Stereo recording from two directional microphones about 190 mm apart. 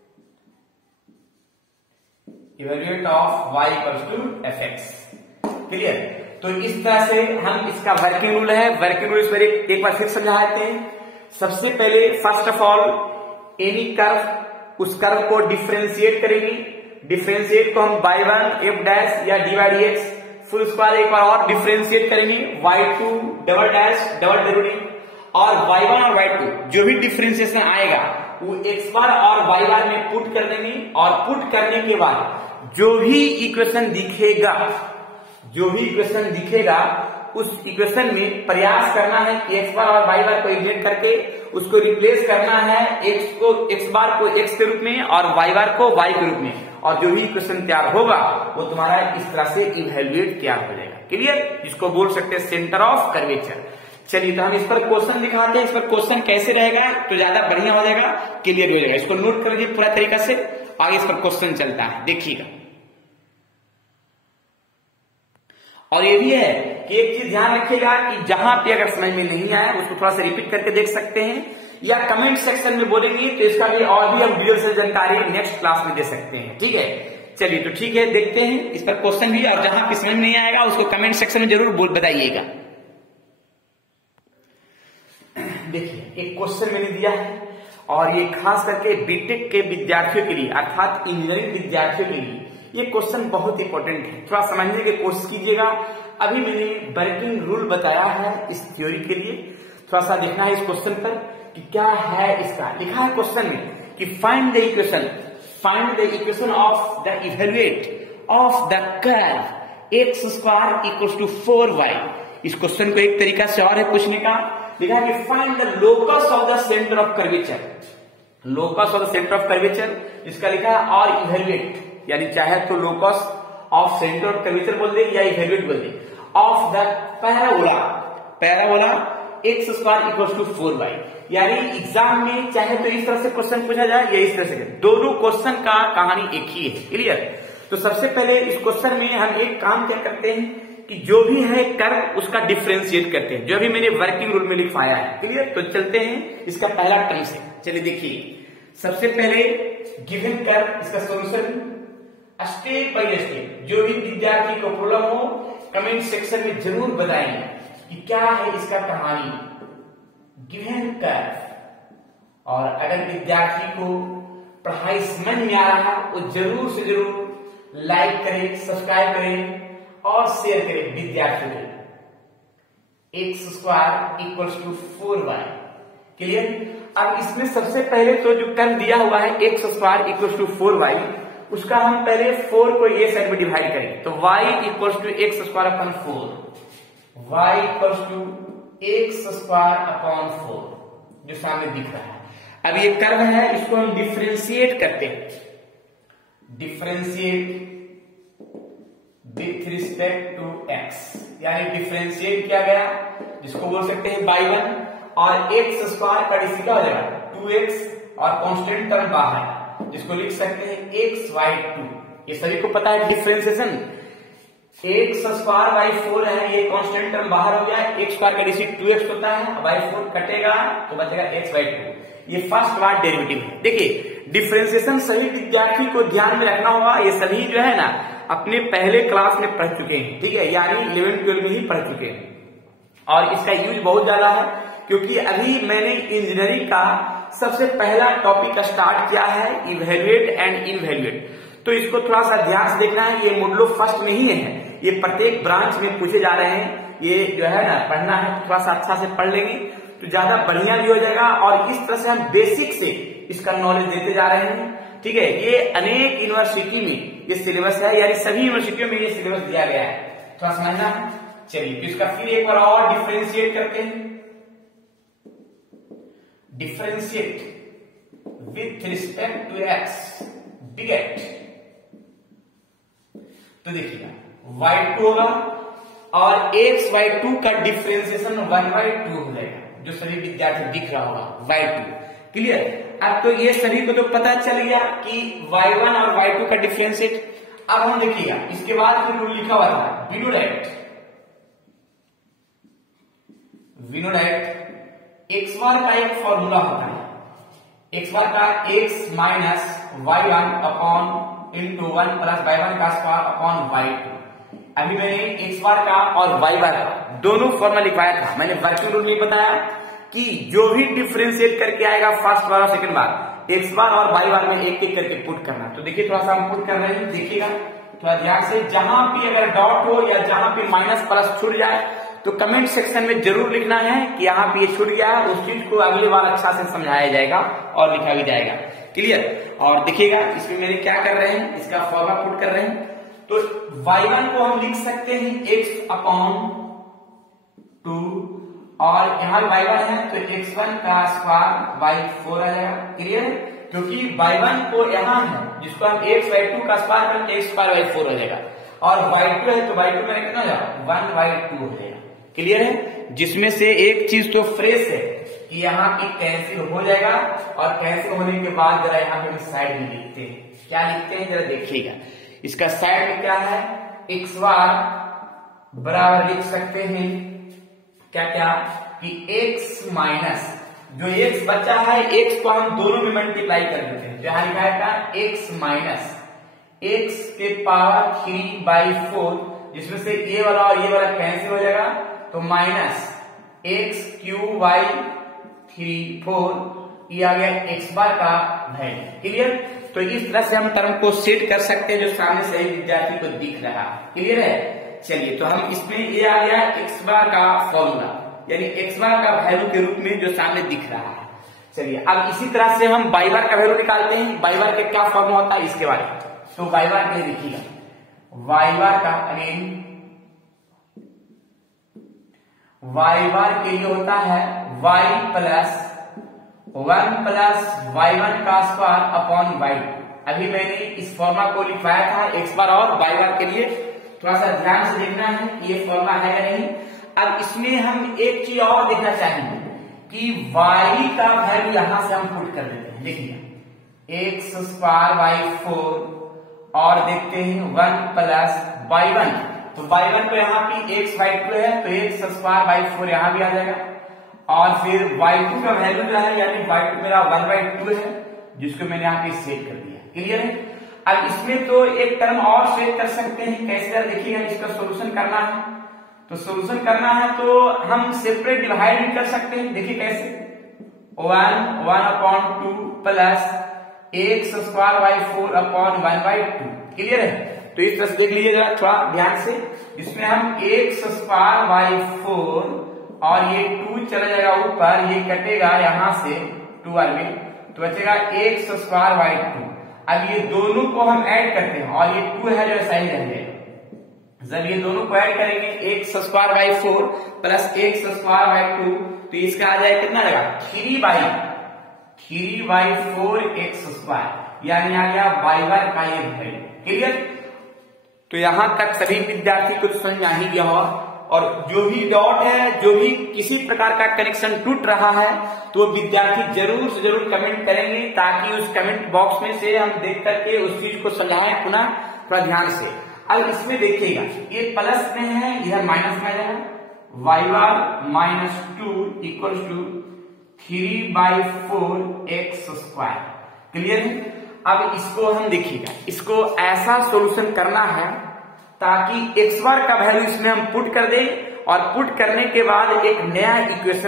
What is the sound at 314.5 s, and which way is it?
A man's voice, 20° right (ahead or behind).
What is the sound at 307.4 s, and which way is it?
Music, 10° right (ahead or behind).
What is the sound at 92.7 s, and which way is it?
A man's voice, 25° right (ahead or behind).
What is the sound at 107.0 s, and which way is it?
A man's voice, 55° left (ahead or behind).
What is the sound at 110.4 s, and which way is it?
A man's voice, 40° left (ahead or behind).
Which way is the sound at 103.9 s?
5° right (ahead or behind).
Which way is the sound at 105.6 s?
30° left (ahead or behind).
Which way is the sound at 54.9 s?
25° left (ahead or behind).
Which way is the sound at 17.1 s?
15° right (ahead or behind).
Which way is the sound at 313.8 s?
15° right (ahead or behind).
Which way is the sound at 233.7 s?
20° right (ahead or behind).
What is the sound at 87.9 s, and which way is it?
A man's voice, 10° right (ahead or behind).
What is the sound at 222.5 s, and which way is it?
Speech, 10° left (ahead or behind).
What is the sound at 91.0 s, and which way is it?
A man's voice, 20° right (ahead or behind).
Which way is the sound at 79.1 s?
45° left (ahead or behind).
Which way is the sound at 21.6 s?
10° left (ahead or behind).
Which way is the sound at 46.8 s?
15° left (ahead or behind).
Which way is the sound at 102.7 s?
20° right (ahead or behind).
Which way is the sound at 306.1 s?
20° left (ahead or behind).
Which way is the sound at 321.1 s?
20° left (ahead or behind).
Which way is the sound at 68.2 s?
Centre (ahead or behind).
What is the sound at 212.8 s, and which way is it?
Speech, 20° left (ahead or behind).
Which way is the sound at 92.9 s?
20° right (ahead or behind).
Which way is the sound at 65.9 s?
50° left (ahead or behind).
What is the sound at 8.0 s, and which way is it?
Speech, 10° left (ahead or behind).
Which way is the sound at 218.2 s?
30° left (ahead or behind).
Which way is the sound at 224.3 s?
10° right (ahead or behind).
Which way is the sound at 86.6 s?
25° left (ahead or behind).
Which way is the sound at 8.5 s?
Centre (ahead or behind).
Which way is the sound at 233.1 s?
Centre (ahead or behind).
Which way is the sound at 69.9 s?
15° right (ahead or behind).